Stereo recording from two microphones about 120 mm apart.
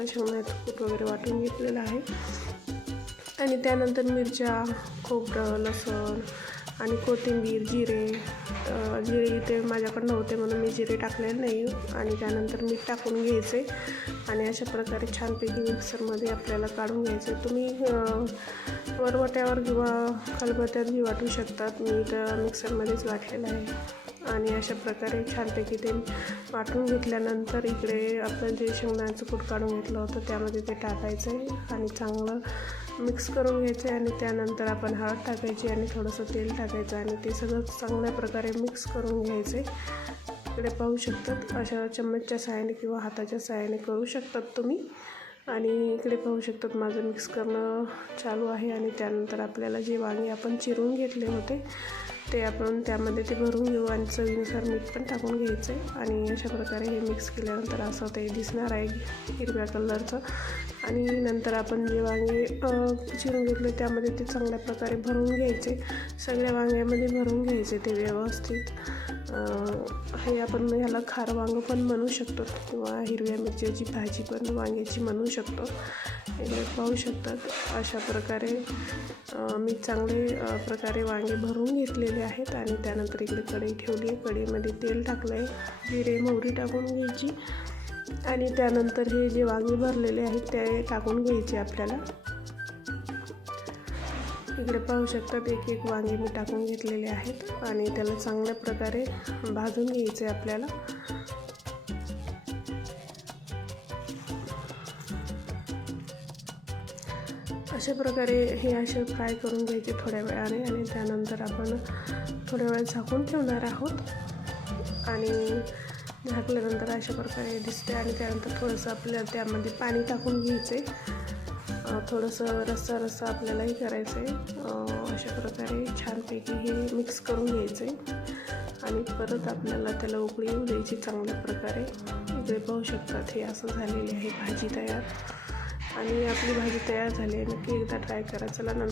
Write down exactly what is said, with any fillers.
शेंगदाण्याचं कूट वगैरे वाटून घेतलेलं आहे आणि त्यानंतर मिरच्या, खोबरं, लसूण आणि कोथिंबीर, जिरे जिरे इथे माझ्याकडनं होते म्हणून मी जिरे टाकलेले नाही आणि त्यानंतर मीठ टाकून घ्यायचे आणि अशा प्रकारे छानपैकी मिक्सरमध्ये आपल्याला काढून घ्यायचे. तुम्ही वरवट्यावर किंवा खलबत्त्यातही वाटू शकतात. मी इथं मिक्सरमध्येच वाटलेलं आहे आणि अशा प्रकारे छानपैकी ते वाटून घेतल्यानंतर इकडे आपण जे शेंगदाण्याचं कूट काढून घेतलं होतं त्यामध्ये ते टाकायचं आहे आणि चांगलं मिक्स करून घ्यायचं आहे आणि त्यानंतर आपण हळद टाकायची आणि थोडंसं तेल टाकायचं आणि ते सगळं चांगल्या प्रकारे मिक्स करून घ्यायचं आहे. इकडे पाहू शकतात अशा चम्मचच्या सहाय्याने किंवा हाताच्या सहाय्याने करू शकतात तुम्ही आणि इकडे पाहू शकतात माझं मिक्स करणं चालू आहे आणि त्यानंतर आपल्याला जे वांगे आपण चिरून घेतले होते ते आपण त्यामध्ये ते भरून घेऊ आणि चवीनुसार मीठ पण टाकून घ्यायचं आहे आणि अशा प्रकारे हे मिक्स केल्यानंतर असं ते दिसणार आहे हिरव्या कलरचं आणि नंतर आपण जे वांगे चिरून घेतले त्यामध्ये ते चांगल्या प्रकारे भरून घ्यायचे. सगळ्या वांग्यामध्ये भरून घ्यायचे ते व्यवस्थित. हे आपण ह्याला खारं वांगं पण म्हणू शकतो किंवा हिरव्या मिरच्याची भाजी पण वांग्याची म्हणू शकतो. इकडे पाहू शकतात अशा प्रकारे मी चांगले प्रकारे वांगे भरून घेतलेले आहेत आणि त्यानंतर इकडे कढई ठेवली आहे. कढईमध्ये तेल टाकलं आहे, जिरे मोहरी टाकून घ्यायची आणि त्यानंतर हे जे वांगे भरलेले आहेत ते टाकून घ्यायचे आपल्याला. इकडे पाहू शकतात एक एक वांगे मी टाकून घेतलेले आहेत आणि त्याला चांगल्या प्रकारे भाजून घ्यायचे आपल्याला. अशा प्रकारे हे असे फ्राय करून घ्यायचे थोड्या वेळाने आणि त्यानंतर आपण थोड्या वेळ झाकून ठेवणार आहोत आणि झाकल्यानंतर अशा प्रकारे दिसते आणि त्यानंतर थोडंसं आपल्याला त्यामध्ये पाणी टाकून घ्यायचे. थोडंसं रस्सा रस्सा आपल्यालाही करायचं आहे. अशा प्रकारे छानपैकी हे मिक्स करून घ्यायचं आहे आणि परत आपल्याला त्याला उकळी येऊ द्यायची चांगल्या प्रकारे. इकडे पाहू शकतात हे असं झालेली आहे भाजी तयार आणि आपली भाजी तयार झाली आहे. नक्की एकदा ट्राय करा. चला नंतर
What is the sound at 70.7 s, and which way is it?
Speech, 30° left (ahead or behind).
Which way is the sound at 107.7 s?
30° left (ahead or behind).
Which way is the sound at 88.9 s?
30° left (ahead or behind).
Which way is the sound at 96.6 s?
Centre (ahead or behind).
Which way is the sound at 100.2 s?
20° left (ahead or behind).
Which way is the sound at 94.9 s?
30° left (ahead or behind).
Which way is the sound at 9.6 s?
Centre (ahead or behind).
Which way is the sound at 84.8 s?
30° left (ahead or behind).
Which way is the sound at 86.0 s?
Centre (ahead or behind).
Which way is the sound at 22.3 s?
Centre (ahead or behind).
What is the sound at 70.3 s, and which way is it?
Music, 35° left (ahead or behind).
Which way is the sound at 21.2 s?
25° left (ahead or behind).